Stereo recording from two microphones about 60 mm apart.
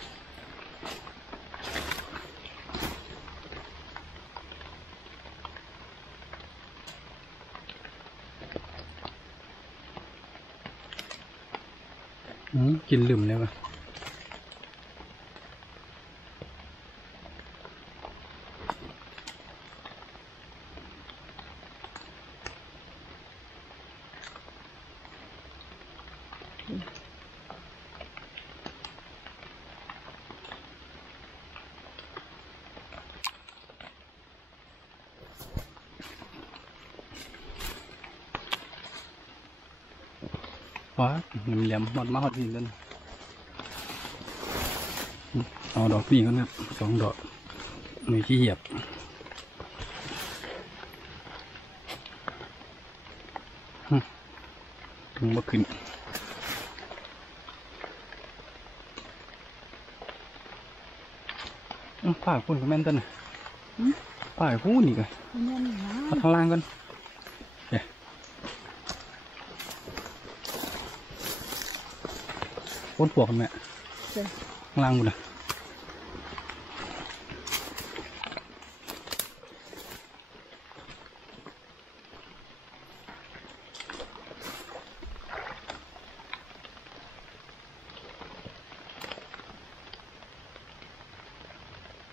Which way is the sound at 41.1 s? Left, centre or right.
Centre.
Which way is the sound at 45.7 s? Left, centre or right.
Left.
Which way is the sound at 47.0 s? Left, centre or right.
Left.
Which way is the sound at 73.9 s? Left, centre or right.
Right.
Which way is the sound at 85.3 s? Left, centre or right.
Centre.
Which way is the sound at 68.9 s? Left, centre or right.
Right.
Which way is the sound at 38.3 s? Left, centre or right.
Right.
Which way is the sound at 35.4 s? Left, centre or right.
Right.